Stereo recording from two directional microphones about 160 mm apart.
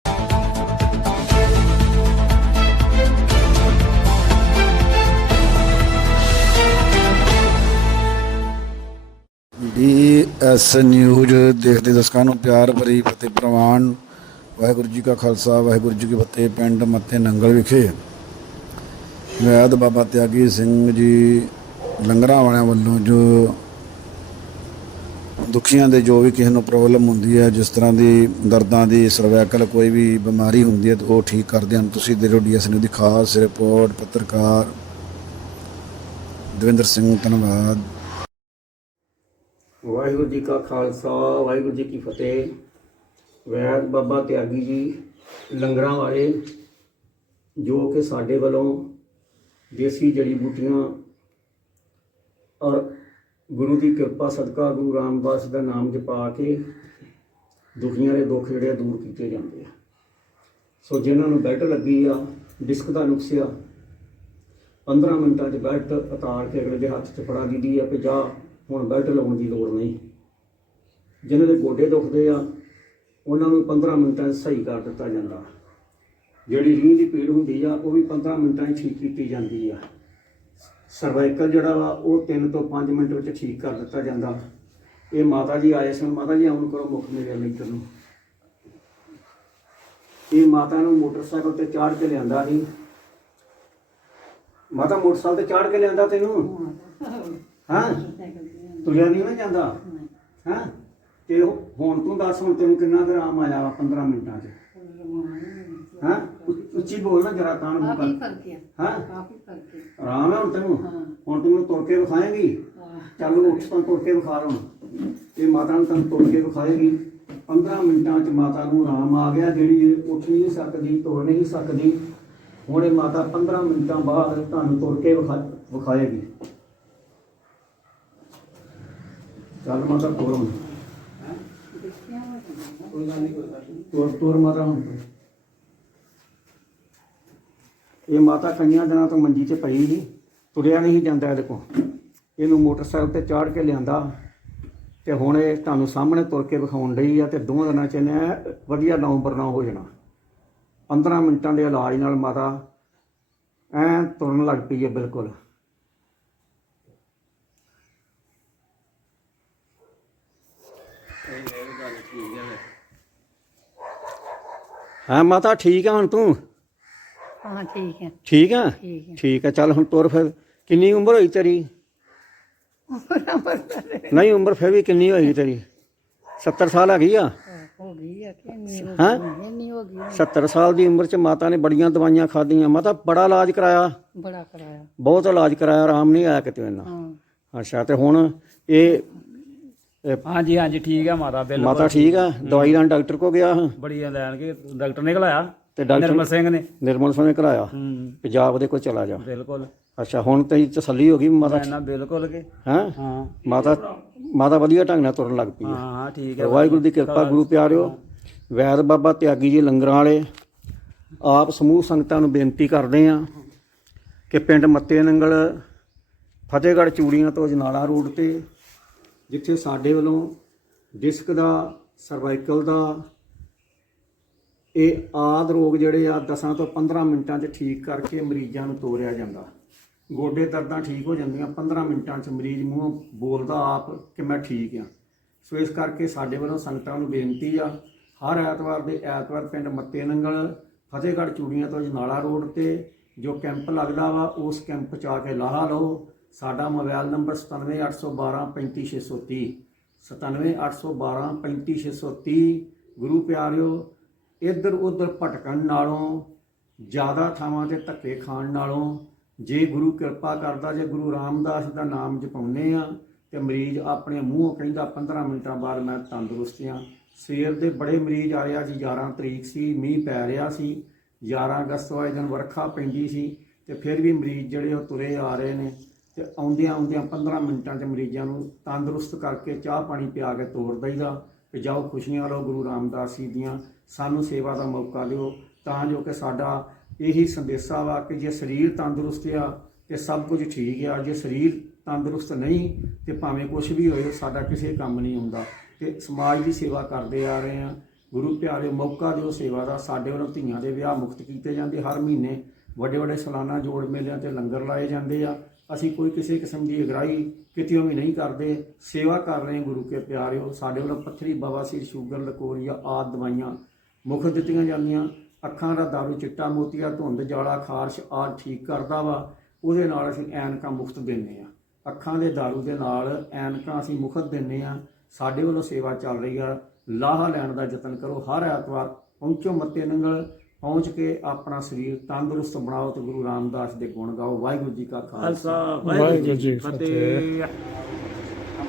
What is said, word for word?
D S news ਦੇਖਦੇ ਦਰਸ਼ਕਾਂ ਨੂੰ ਪਿਆਰ ਭਰੀ ਫਤਿਹ ਪ੍ਰਵਾਨ। ਵਾਹਿਗੁਰੂ ਜੀ ਕਾ ਖਾਲਸਾ ਵਾਹਿਗੁਰੂ ਜੀ ਕੀ ਫਤਿਹ। ਪਿੰਡ ਮੱਤੇ ਨੰਗਲ ਵਿਖੇ ਵੈਦ ਬਾਬਾ ਤਿਆਗੀ ਸਿੰਘ ਜੀ ਲੰਗਰਾਂ ਵਾਲਿਆਂ ਵੱਲੋਂ ਜੋ ਦੁਖੀਆਂ ਦੇ ਜੋ ਵੀ ਕਿਸੇ ਨੂੰ ਪ੍ਰੋਬਲਮ ਹੁੰਦੀ ਹੈ, ਜਿਸ ਤਰ੍ਹਾਂ ਦੀ ਦਰਦਾਂ ਦੀ, ਸਰਵੈਕਲ ਕੋਈ ਵੀ ਬਿਮਾਰੀ ਹੁੰਦੀ ਹੈ, ਤਾਂ ਉਹ ਠੀਕ ਕਰਦੇ ਹਨ। ਤੁਸੀਂ ਦੇਖੋ ਡੀ ਐਸ ਨਿਊਜ਼ ਦੀ ਖਾਸ ਰਿਪੋਰਟ। ਪੱਤਰਕਾਰ ਦਵਿੰਦਰ ਸਿੰਘ, ਧੰਨਵਾਦ। ਵਾਹਿਗੁਰੂ ਜੀ ਕਾ ਖਾਲਸਾ ਵਾਹਿਗੁਰੂ ਜੀ ਕੀ ਫਤਿਹ। ਵੈਦ ਬਾਬਾ ਤਿਆਗੀ ਜੀ ਲੰਗਰਾਂ ਵਾਲੇ, ਜੋ ਕਿ ਸਾਡੇ ਵੱਲੋਂ ਦੇਸੀ ਜੜੀ ਬੂਟੀਆਂ ਔਰ ਗੁਰੂ ਦੀ ਕਿਰਪਾ ਸਦਕਾ ਗੁਰੂ ਰਾਮਦਾਸ ਦਾ ਨਾਮ ਜਪਾ ਕੇ ਦੁਖੀਆਂ ਦੇ ਦੁੱਖ ਜਿਹੜੇ ਦੂਰ ਕੀਤੇ ਜਾਂਦੇ ਆ। ਸੋ ਜਿਨ੍ਹਾਂ ਨੂੰ ਬੈਲਟ ਲੱਗੀ ਆ, ਡਿਸਕ ਦਾ ਨੁਕਸ ਆ, ਪੰਦਰਾਂ ਮਿੰਟਾਂ 'ਚ ਬੈਲਟ ਉਤਾਰ ਕੇ ਅਗਲੇ ਦੇ ਹੱਥ 'ਚ ਫੜਾ ਦਿੱਤੀ ਆ ਕਿ ਜਾ ਹੁਣ ਬੈਲਟ ਲਾਉਣ ਦੀ ਲੋੜ ਨਹੀਂ। ਜਿਨ੍ਹਾਂ ਦੇ ਗੋਡੇ ਦੁਖਦੇ ਆ ਉਹਨਾਂ ਨੂੰ ਪੰਦਰਾਂ ਮਿੰਟਾਂ 'ਚ ਸਹੀ ਕਰ ਦਿੱਤਾ ਜਾਂਦਾ। ਜਿਹੜੀ ਰੀਂਹ ਦੀ ਪੀੜ ਹੁੰਦੀ ਆ ਉਹ ਵੀ ਪੰਦਰਾਂ ਮਿੰਟਾਂ 'ਚ ਠੀਕ ਕੀਤੀ ਜਾਂਦੀ ਆ। ਸਰਵਾਈਕਲ ਜਿਹੜਾ ਵਾ ਉਹ ਤਿੰਨ ਤੋਂ ਪੰਜ ਮਿੰਟ ਵਿੱਚ ਠੀਕ ਕਰ ਦਿੱਤਾ ਜਾਂਦਾ। ਇਹ ਮਾਤਾ ਜੀ ਆਏ ਸਨ। ਮਾਤਾ ਜੀ ਆਉਣ ਕਰੋ ਮੁੱਖ ਮੇਰੇ ਇੱਧਰ ਨੂੰ। ਇਹ ਮਾਤਾ ਨੂੰ ਮੋਟਰਸਾਈਕਲ 'ਤੇ ਚਾੜ ਕੇ ਲਿਆਂਦਾ ਸੀ। ਮਾਤਾ ਮੋਟਰਸਾਈਕਲ 'ਤੇ ਚਾੜ ਕੇ ਲਿਆਂਦਾ ਤੈਨੂੰ? ਹਾਂ, ਤੁਰਿਆ ਨਹੀਂ ਨਾ ਜਾਂਦਾ। ਹਾਂ, ਤੇ ਹੁਣ ਤੂੰ ਦੱਸ, ਹੁਣ ਤੈਨੂੰ ਕਿੰਨਾ ਕੁ ਆਰਾਮ ਆਇਆ ਵਾ ਪੰਦਰਾਂ ਮਿੰਟਾਂ 'ਚ? ਹਾਂ, ਉੱਚੀ ਬੋਲ ਨਾ ਜਰਾ, ਕਾਨ ਨੂੰ ਕਰ। ਹਾਂ, ਆਰਾਮ ਹੈ ਹੁਣ ਤੈਨੂੰ? ਹੁਣ ਤੂੰ ਮੈਨੂੰ ਤੁਰ ਕੇ ਵਿਖਾਏਂਗੀ? ਚੱਲ ਉੱਠ ਤਾਂ ਤੁਰ ਕੇ ਵਿਖਾ ਹੁਣ। ਇਹ ਮਾਤਾ ਨੂੰ ਤੈਨੂੰ ਤੁਰ ਕੇ ਵਿਖਾਏਗੀ। ਪੰਦਰਾਂ ਮਿੰਟਾਂ 'ਚ ਮਾਤਾ ਨੂੰ ਆਰਾਮ ਆ ਗਿਆ। ਜਿਹੜੀ ਉੱਠ ਨਹੀਂ ਸਕਦੀ, ਤੁਰ ਨਹੀਂ ਸਕਦੀ, ਹੁਣ ਇਹ ਮਾਤਾ ਪੰਦਰਾਂ ਮਿੰਟਾਂ ਬਾਅਦ ਤੁਹਾਨੂੰ ਤੁਰ ਕੇ ਵਿਖਾ ਵਿਖਾਏਗੀ। ਚੱਲ ਮਾਤਾ ਤੁਰ ਹੁਣ। ਕੋਈ ਗੱਲ ਨਹੀਂ, ਤੁਰ ਤੁਰ ਮਾਤਾ ਹੁਣ। ਇਹ ਮਾਤਾ ਕਈਆਂ ਦਿਨਾਂ ਤੋਂ ਮੰਜੀ 'ਤੇ ਪਈ ਸੀ, ਤੁਰਿਆ ਨਹੀਂ ਜਾਂਦਾ ਇਹਦੇ ਕੋਲ। ਇਹਨੂੰ ਮੋਟਰਸਾਈਕਲ 'ਤੇ ਚਾੜ ਕੇ ਲਿਆਂਦਾ ਅਤੇ ਹੁਣ ਇਹ ਤੁਹਾਨੂੰ ਸਾਹਮਣੇ ਤੁਰ ਕੇ ਵਿਖਾਉਣ ਡਈ ਆ। ਅਤੇ ਦੋਵਾਂ ਦਿਨਾਂ 'ਚ ਇਹਨੇ ਵਧੀਆ ਨੌਂ ਬਰਨੌਂ ਹੋ ਜਾਣਾ। ਪੰਦਰਾਂ ਮਿੰਟਾਂ ਦੇ ਇਲਾਜ ਨਾਲ ਮਾਤਾ ਐਂ ਤੁਰਨ ਲੱਗ ਪਈ ਹੈ ਬਿਲਕੁਲ। ਹਾਂ ਮਾਤਾ, ਠੀਕ ਆ ਹੁਣ ਤੂੰ? ਹਾਂ ਠੀਕ ਹੈ। ਠੀਕ ਆ? ਠੀਕ ਹੈ। ਚੱਲ ਹੁਣ ਤੁਰ ਫਿਰ। ਕਿੰਨੀ ਉਮਰ ਹੋਈ ਤੇਰੀ? ਨਹੀਂ ਉਮਰ ਫਿਰ ਵੀ ਕਿੰਨੀ ਹੋਏਗੀ ਤੇਰੀ? ਸੱਤਰ ਸਾਲ ਹੈਗੀ ਆ? ਹੋ ਗਈ ਆ ਕਿੰਨੀ ਹੋ ਗਈ? ਸੱਤਰ ਸਾਲ ਦੀ ਉਮਰ 'ਚ ਮਾਤਾ ਨੇ ਬੜੀਆਂ ਦਵਾਈਆਂ ਖਾਧੀਆਂ। ਮਾਤਾ ਬੜਾ ਇਲਾਜ ਕਰਾਇਆ? ਬੜਾ ਕਰਾਇਆ, ਬਹੁਤ ਇਲਾਜ ਕਰਾਇਆ, ਆਰਾਮ ਨਹੀਂ ਆਇਆ ਕਿਤੇ ਇਹਨਾਂ। ਅੱਛਾ, ਤੇ ਹੁਣ ਇਹ ਹਾਂਜੀ ਹਾਂਜੀ ਠੀਕ ਆ ਮਾਤਾ? ਬਿਲਕੁਲ ਮਾਤਾ ਠੀਕ ਆ। ਦਵਾਈ ਨਾਲ ਡਾਕਟਰ ਕੋ ਗਿਆ? ਬੜੀਆਂ ਲੈਣ ਕੇ ਡਾਕਟਰ ਨੇ ਘਲਾਇਆ, ਤੇ ਡਾਕਟਰ ਨਿਰਮਲ ਸਿੰਘ ਨੇ ਨਿਰਮਲ ਸਿੰਘ ਨੇ ਘਲਾਇਆ ਪੰਜਾਬ ਦੇ ਕੋਲ ਚਲਾ ਜਾ। ਬਿਲਕੁਲ। ਅੱਛਾ, ਹੁਣ ਤੇ ਤਸੱਲੀ ਹੋ ਗਈ ਮਾਤਾ? ਬਿਲਕੁਲ ਕੇ ਹਾਂ ਹਾਂ ਮਾਤਾ ਮਾਤਾ ਵਧੀਆ ਢੰਗ ਨਾਲ ਤੁਰਨ ਲੱਗ ਪਈ। ਹਾਂ ਠੀਕ ਹੈ, ਵਾਹਿਗੁਰੂ ਦੀ ਕਿਰਪਾ। ਗੁਰੂ ਪਿਆਰਿਓ, ਵੈਦ ਬਾਬਾ ਤਿਆਗੀ ਜੀ ਲੰਗਰਾਂ ਵਾਲੇ ਆਪ ਸਮੂਹ ਸੰਗਤਾਂ ਨੂੰ ਬੇਨਤੀ ਕਰਦੇ ਆ ਕਿ ਪਿੰਡ ਮੱਤੇ ਨੰਗਲ ਫਤਿਹਗੜ੍ਹ ਚੂੜੀਆਂ ਤੋਂ ਅਜਨਾਲਾ ਰੋਡ 'ਤੇ, ਜਿੱਥੇ ਸਾਡੇ ਵੱਲੋਂ ਡਿਸਕ ਦਾ, ਸਰਵਾਈਕਲ ਦਾ, ਇਹ ਆਦਿ ਰੋਗ ਜਿਹੜੇ ਆ ਦਸਾਂ ਤੋਂ ਪੰਦਰਾਂ ਮਿੰਟਾਂ 'ਚ ਠੀਕ ਕਰਕੇ ਮਰੀਜ਼ਾਂ ਨੂੰ ਤੋਰਿਆ ਜਾਂਦਾ। ਗੋਡੇ ਦਰਦਾਂ ਠੀਕ ਹੋ ਜਾਂਦੀਆਂ ਪੰਦਰਾਂ ਮਿੰਟਾਂ 'ਚ, ਮਰੀਜ਼ ਮੂੰਹੋਂ ਬੋਲਦਾ ਆਪ ਕਿ ਮੈਂ ਠੀਕ ਹਾਂ। ਸੋ ਇਸ ਕਰਕੇ ਸਾਡੇ ਵੱਲੋਂ ਸੰਗਤਾਂ ਨੂੰ ਬੇਨਤੀ ਆ, ਹਰ ਐਤਵਾਰ ਦੇ ਐਤਵਾਰ ਪਿੰਡ ਮੱਤੇ ਨੰਗਲ ਫਤਿਹਗੜ੍ਹ ਚੂੜੀਆਂ ਤੋਂ ਅਜਨਾਲਾ ਰੋਡ 'ਤੇ ਜੋ ਕੈਂਪ ਲੱਗਦਾ ਵਾ, ਉਸ ਕੈਂਪ 'ਚ ਆ ਕੇ ਲਾਹਾ ਲਓ। ਸਾਡਾ ਮੋਬਾਈਲ ਨੰਬਰ ਸਤਾਨਵੇਂ ਅੱਠ ਸੌ ਬਾਰਾਂ ਪੈਂਤੀ ਛੇ ਸੌ ਤੀਹ ਸਤਾਨਵੇਂ ਅੱਠ ਸੌ ਬਾਰਾਂ ਪੈਂਤੀ ਛੇ ਸੌ ਤੀਹ। ਗੁਰੂ ਪਿਆਰਿਓ, ਇੱਧਰ ਉੱਧਰ ਭਟਕਣ ਨਾਲੋਂ, ਜ਼ਿਆਦਾ ਥਾਵਾਂ 'ਤੇ ਧੱਕੇ ਖਾਣ ਨਾਲੋਂ, ਜੇ ਗੁਰੂ ਕਿਰਪਾ ਕਰਦਾ, ਜੇ ਗੁਰੂ ਰਾਮਦਾਸ ਦਾ ਨਾਮ ਜਪਾਉਂਦੇ ਆ ਤੇ ਮਰੀਜ਼ ਆਪਣੇ ਮੂੰਹੋਂ ਕਹਿੰਦਾ ਪੰਦਰਾਂ ਮਿੰਟਾਂ ਬਾਅਦ ਮੈਂ ਤੰਦਰੁਸਤ ਹਾਂ। ਸਵੇਰ ਦੇ ਬੜੇ ਮਰੀਜ਼ ਆਏ ਆ ਜੀ। ਗਿਆਰਾਂ ਤਰੀਕ ਸੀ, ਮੀਂਹ ਪੈ ਰਿਹਾ ਸੀ, ਗਿਆਰਾਂ ਅਗਸਤ ਵਾਲੇ ਦਿਨ ਵਰਖਾ ਪੈਂਦੀ ਸੀ, ਤੇ ਫਿਰ ਵੀ ਮਰੀਜ਼ ਜਿਹੜੇ ਉਹ ਤੁਰੇ ਆ ਰਹੇ ਨੇ, ਤੇ ਆਉਂਦਿਆਂ ਆਉਂਦਿਆਂ ਪੰਦਰਾਂ ਮਿੰਟਾਂ 'ਚ ਮਰੀਜ਼ਾਂ ਨੂੰ ਤੰਦਰੁਸਤ ਕਰਕੇ ਚਾਹ ਪਾਣੀ ਪਿਆ ਕੇ ਤੋਰ ਦਈਦਾ ਕਿ ਜਾਓ ਖੁਸ਼ੀਆਂ ਲਓ ਗੁਰੂ ਰਾਮਦਾਸ ਜੀ ਦੀਆਂ। ਸਾਨੂੰ ਸੇਵਾ ਦਾ ਮੌਕਾ ਦਿਓ, ਤਾਂ ਜੋ ਕਿ ਸਾਡਾ ਇਹੀ ਸੰਦੇਸ਼ਾ ਵਾ ਕਿ ਜੇ ਸਰੀਰ ਤੰਦਰੁਸਤ ਆ ਤੇ ਸਭ ਕੁਝ ਠੀਕ ਆ, ਜੇ ਸਰੀਰ ਤੰਦਰੁਸਤ ਨਹੀਂ ਤੇ ਭਾਵੇਂ ਕੁਛ ਵੀ ਹੋਏ ਸਾਡਾ ਕਿਸੇ ਕੰਮ ਨਹੀਂ ਆਉਂਦਾ। ਤੇ ਸਮਾਜ ਦੀ ਸੇਵਾ ਕਰਦੇ ਆ ਰਹੇ ਆ। ਗੁਰੂ ਪਿਆਰਿਓ, ਮੌਕਾ ਦਿਓ ਸੇਵਾ ਦਾ। ਸਾਡੇ ਵੱਲੋਂ ਧੀਆਂ ਦੇ ਵਿਆਹ ਮੁਫਤ ਕੀਤੇ ਜਾਂਦੇ, ਹਰ ਮਹੀਨੇ ਵੱਡੇ ਵੱਡੇ ਸਾਲਾਨਾ ਜੋੜ ਮੇਲਿਆਂ 'ਤੇ ਲੰਗਰ ਲਾਏ ਜਾਂਦੇ ਆ। ਅਸੀਂ ਕੋਈ ਕਿਸੇ ਕਿਸਮ ਦੀ ਅਗਰਾਈ ਕਿਤਿਓਂ ਵੀ ਨਹੀਂ ਕਰਦੇ, ਸੇਵਾ ਕਰ ਰਹੇ ਗੁਰੂ ਕੇ ਪਿਆਰਿਓ। ਸਾਡੇ ਵੱਲੋਂ ਪੱਥਰੀ, ਬਵਾਸੀਰ, ਸ਼ੂਗਰ, ਲਕੋਰੀਆ ਆਦਿ ਦਵਾਈਆਂ ਮੁਫਤ ਦਿੱਤੀਆਂ ਜਾਂਦੀਆਂ। ਅੱਖਾਂ ਦਾ ਦਾਰੂ, ਚਿੱਟਾ ਮੋਤੀਆ, ਧੁੰਦ, ਜਾਲਾ, ਖਾਰਸ਼ ਆਦਿ ਠੀਕ ਕਰਦਾ ਵਾ, ਉਹਦੇ ਨਾਲ ਅਸੀਂ ਐਨਕਾਂ ਮੁਫਤ ਦਿੰਦੇ ਹਾਂ। ਅੱਖਾਂ ਦੇ ਦਾਰੂ ਦੇ ਨਾਲ ਐਨਕਾਂ ਅਸੀਂ ਮੁਫਤ ਦਿੰਦੇ ਹਾਂ। ਸਾਡੇ ਵੱਲੋਂ ਸੇਵਾ ਚੱਲ ਰਹੀ ਆ। ਲਾਹਾ ਲੈਣ ਦਾ ਯਤਨ ਕਰੋ। ਹਰ ਐਤਵਾਰ ਪਹੁੰਚੋ ਮੱਤੇ ਨੰਗਲ, ਪਹੁੰਚ ਕੇ ਆਪਣਾ ਸਰੀਰ ਤੰਦਰੁਸਤ ਬਣਾਓ ਤੇ ਗੁਰੂ ਰਾਮਦਾਸ ਦੇ ਗੁਣ ਗਾਓ। ਵਾਹਿਗੁਰੂ ਜੀ ਕਾ ਖਾਲਸਾ, ਵਾਹਿਗੁਰੂ ਜੀ ਕੀ ਫਤਿਹ।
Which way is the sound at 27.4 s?
85° right.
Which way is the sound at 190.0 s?
5° left (ahead or behind).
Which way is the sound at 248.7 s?
15° left (ahead or behind).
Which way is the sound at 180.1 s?
5° left (ahead or behind).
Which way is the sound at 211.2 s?
35° left (ahead or behind).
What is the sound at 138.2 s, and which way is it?
A man's voice, 20° left (ahead or behind).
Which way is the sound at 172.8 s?
15° left (ahead or behind).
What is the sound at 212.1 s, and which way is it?
A man's voice, centre (ahead or behind).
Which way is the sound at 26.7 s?
65° right (ahead or behind).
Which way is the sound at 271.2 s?
15° left (ahead or behind).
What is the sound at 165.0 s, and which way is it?
Speech, centre (ahead or behind).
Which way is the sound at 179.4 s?
20° left (ahead or behind).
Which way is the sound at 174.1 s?
5° left (ahead or behind).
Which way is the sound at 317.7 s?
20° left (ahead or behind).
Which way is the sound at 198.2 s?
5° left (ahead or behind).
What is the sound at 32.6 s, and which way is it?
Speech, 75° right (ahead or behind).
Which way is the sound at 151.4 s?
10° left (ahead or behind).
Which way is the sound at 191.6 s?
Centre (ahead or behind).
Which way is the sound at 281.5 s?
15° left (ahead or behind).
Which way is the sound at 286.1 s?
15° left (ahead or behind).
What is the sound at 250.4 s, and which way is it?
A man's voice, 15° left (ahead or behind).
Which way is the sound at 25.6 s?
90° right.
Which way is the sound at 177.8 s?
15° left (ahead or behind).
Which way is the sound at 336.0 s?
30° left (ahead or behind).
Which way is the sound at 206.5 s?
5° left (ahead or behind).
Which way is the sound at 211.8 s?
15° left (ahead or behind).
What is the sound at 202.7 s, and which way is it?
Speech, centre (ahead or behind).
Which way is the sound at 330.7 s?
15° left (ahead or behind).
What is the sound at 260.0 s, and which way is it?
A man's voice, 20° left (ahead or behind).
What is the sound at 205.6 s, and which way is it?
Speech, 15° left (ahead or behind).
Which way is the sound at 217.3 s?
20° left (ahead or behind).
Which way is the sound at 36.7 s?
85° right.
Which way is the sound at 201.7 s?
20° left (ahead or behind).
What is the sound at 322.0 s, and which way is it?
Speech, 15° left (ahead or behind).